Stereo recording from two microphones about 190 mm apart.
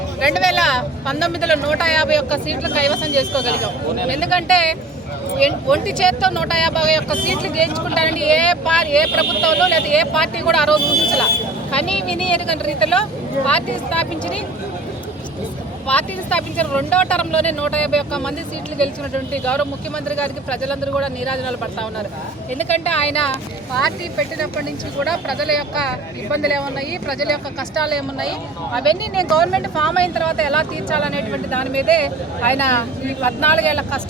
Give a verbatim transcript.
రెండు వేల పంతొమ్మిదిలో నూట యాభై ఒక్క సీట్లు కైవసం చేసుకోగలిగాం. ఎందుకంటే ఒంటి చేత్తో నూట యాభై ఒక్క సీట్లు గెలుచుకుంటారని ఏ పా ఏ ప్రభుత్వంలో లేదా ఏ పార్టీ కూడా ఆ రోజు ఊహించాల. కానీ విని ఎరుగని రీతిలో పార్టీ స్థాపించి పార్టీని స్థాపించిన రెండో టర్మ్లోనే నూట యాభై ఒక్క మంది సీట్లు గెలిచినటువంటి గౌరవ ముఖ్యమంత్రి గారికి ప్రజలందరూ కూడా నీరాజనాలు పడతా ఉన్నారు. ఎందుకంటే ఆయన పార్టీ పెట్టినప్పటి నుంచి కూడా ప్రజల యొక్క ఇబ్బందులు ఏమున్నాయి, ప్రజల యొక్క కష్టాలు ఏమున్నాయి, అవన్నీ నేను గవర్నమెంట్ ఫామ్ అయిన తర్వాత ఎలా తీర్చాలనేటువంటి దాని మీదే ఆయన ఈ పద్నాలుగేళ్ల కష్టం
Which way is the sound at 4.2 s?
5° left (ahead or behind).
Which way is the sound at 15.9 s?
5° left (ahead or behind).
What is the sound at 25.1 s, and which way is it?
Speech, centre (ahead or behind).